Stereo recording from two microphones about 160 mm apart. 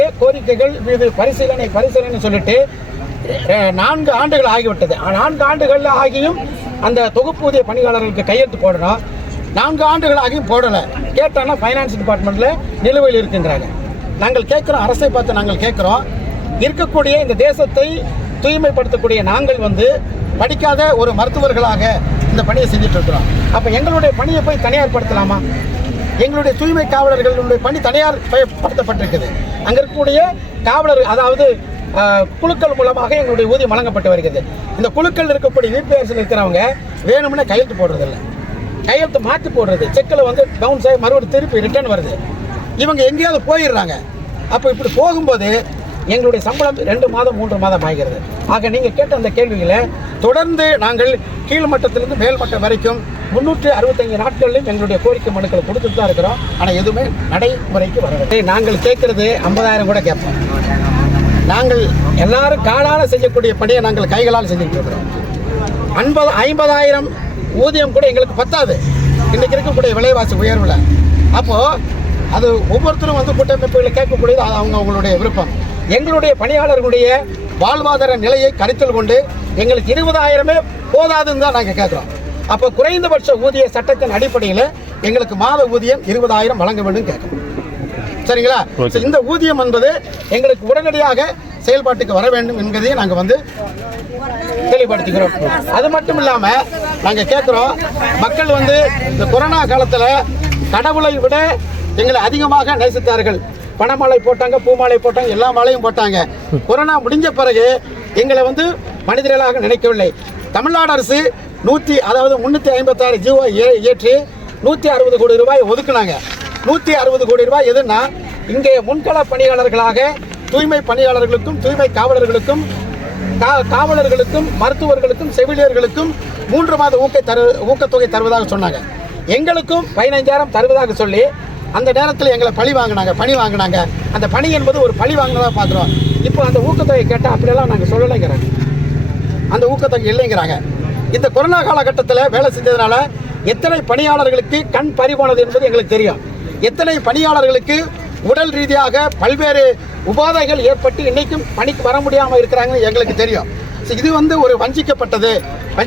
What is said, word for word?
கோரிக்கைகள் மீது பரிசீலனை பரிசீலனை சொல்லிட்டு நான்கு ஆண்டுகள் ஆகிவிட்டது. நான்கு ஆண்டுகள் ஆகியும் அந்த தொகுப்பூதிய பணியாளர்களுக்கு கையெழுத்து போடணும். நான்கு ஆண்டுகள் ஆகியும் போடலை. கேட்டோன்னா ஃபைனான்ஸ் டிபார்ட்மெண்ட்டில் நிலுவையில் இருக்கின்றாங்க. நாங்கள் கேட்குறோம், அரசை பார்த்து நாங்கள் கேட்குறோம், இருக்கக்கூடிய இந்த தேசத்தை தூய்மைப்படுத்தக்கூடிய நாங்கள் வந்து படிக்காத ஒரு மருத்துவர்களாக இந்த பணியை செஞ்சுட்டு இருக்கிறோம். அப்போ எங்களுடைய பணியை போய் தனியார் படுத்தலாமா? எங்களுடைய தூய்மை காவலர்களுடைய பணி தனியார் படுத்தப்பட்டிருக்குது. அங்கே இருக்கக்கூடிய காவலர் அதாவது குழுக்கள் மூலமாக எங்களுடைய ஊதியம் வழங்கப்பட்டு வருகிறது. இந்த குழுக்கள் இருக்கக்கூடிய யூபிஎஸ்சில் இருக்கிறவங்க வேணும்னே கையெழுத்து போடுறதில்லை, கையெழுத்து மாற்றி போடுறது, செக்கில் வந்து பவுன்ஸ் ஆகி மறுபடியும் திருப்பி ரிட்டர்ன் வருது. இவங்க எங்கேயாவது போயிடுறாங்க. அப்போ இப்படி போகும்போது எங்களுடைய சம்பளம் ரெண்டு மாதம் மூன்று மாதம் ஆகிறது. ஆக நீங்கள் கேட்ட அந்த கேள்விகளை தொடர்ந்து நாங்கள் கீழ்மட்டத்திலிருந்து மேல்மட்டம் வரைக்கும் முன்னூற்றி அறுபத்தஞ்சு நாட்களிலும் எங்களுடைய கோரிக்கை மனுக்களை கொடுத்துட்டு தான் இருக்கிறோம். ஆனால் எதுவுமே நடைமுறைக்கு வரவில்லை. நாங்கள் கேட்குறது ஐம்பதாயிரம் கூட கேட்போம். நாங்கள் எல்லாரும் காலால் செய்யக்கூடிய பணியை நாங்கள் கைகளால் செஞ்சுட்டு இருக்கிறோம். ஐம்பது ஐம்பதாயிரம் ஊதியம் கூட எங்களுக்கு பத்தாது இன்றைக்கு இருக்கக்கூடிய விலைவாசி உயர்வில். அப்போது அது ஒவ்வொருத்தரும் வந்து கூட்டமைப்புகளை கேட்கக்கூடியது அது அவங்க அவங்களுடைய விருப்பம். எங்களுடைய பணியாளர்களுடைய வாழ்வாதார நிலையை கருத்தில் கொண்டு எங்களுக்கு இருபதாயிரமே போதாதுன்னு தான் நாங்கள் கேட்குறோம். அப்போ குறைந்தபட்ச ஊதிய சட்டத்தின் அடிப்படையில் எங்களுக்கு மாத ஊதியம் இருபதாயிரம் வழங்க வேண்டும் கேட்குறோம். சரிங்களா? இந்த ஊதியம் என்பது எங்களுக்கு உடனடியாக செயல்பாட்டுக்கு வர வேண்டும் என்பதையும் நாங்கள் வந்து தெளிவுபடுத்திக்கிறோம். அது மட்டும் இல்லாமல் நாங்கள் கேட்குறோம், மக்கள் வந்து இந்த கொரோனா காலத்தில் கடவுளை விட எங்களை அதிகமாக நேசித்தார்கள். பணமாலை போட்டாங்க, பூமாலை போட்டாங்க, எல்லா மாலையும் போட்டாங்க. கொரோனா முடிஞ்ச பிறகு எங்களை வந்து மனிதர்களாக நினைக்கவில்லை. தமிழ்நாடு அரசு நூற்றி அதாவது முந்நூற்றி ஐம்பத்தாறு ஜீவோ ஏற்றி நூற்றி அறுபது கோடி ரூபாய் ஒதுக்குனாங்க. நூற்றி அறுபது கோடி ரூபாய் எதுன்னா இங்கே முன்கள பணியாளர்களாக தூய்மை பணியாளர்களுக்கும் தூய்மை காவலர்களுக்கும் காவலர்களுக்கும் மருத்துவர்களுக்கும் செவிலியர்களுக்கும் மூன்று மாத ஊக்க தரு ஊக்கத்தொகை தருவதாக சொன்னாங்க. எங்களுக்கும் பதினைஞ்சாயிரம் தருவதாக சொல்லி அந்த நேரத்தில் எங்களை பழி வாங்கினாங்க பணி வாங்கினாங்க. அந்த பணி என்பது ஒரு பழி வாங்கினதாக பார்க்குறோம். இப்போ அந்த ஊக்கத்தொகை கேட்டால் அப்படியெல்லாம் நாங்கள் சொல்லலைங்கிறாங்க. அந்த ஊக்கத்தொகை இல்லைங்கிறாங்க. இந்த கொரோனா காலகட்டத்தில் வேலை செஞ்சதுனால எத்தனை பணியாளர்களுக்கு கண் பறிபோனது என்பது எங்களுக்கு தெரியும். எத்தனை பணியாளர்களுக்கு உடல் ரீதியாக பல்வேறு உபாதைகள் ஏற்பட்டு இன்றைக்கும் பணிக்கு வர முடியாமல் இருக்கிறாங்கன்னு எங்களுக்கு தெரியும். இது வந்து ஒரு வஞ்சிக்கப்பட்டது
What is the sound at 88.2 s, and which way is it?
Speech, 5° left (ahead or behind).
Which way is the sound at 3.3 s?
40° left (ahead or behind).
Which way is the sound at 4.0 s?
10° left (ahead or behind).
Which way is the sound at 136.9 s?
5° left (ahead or behind).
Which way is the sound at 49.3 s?
5° left (ahead or behind).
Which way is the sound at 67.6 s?
5° left (ahead or behind).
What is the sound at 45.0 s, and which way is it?
Speech, 10° left (ahead or behind).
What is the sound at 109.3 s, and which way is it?
A man's voice, 40° left (ahead or behind).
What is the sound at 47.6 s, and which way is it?
Speech, 10° left (ahead or behind).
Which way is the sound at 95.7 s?
Centre (ahead or behind).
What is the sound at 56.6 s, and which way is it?
Speech, 5° left (ahead or behind).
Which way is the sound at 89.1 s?
10° left (ahead or behind).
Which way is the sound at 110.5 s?
5° left (ahead or behind).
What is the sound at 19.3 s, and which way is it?
Speech, 10° left (ahead or behind).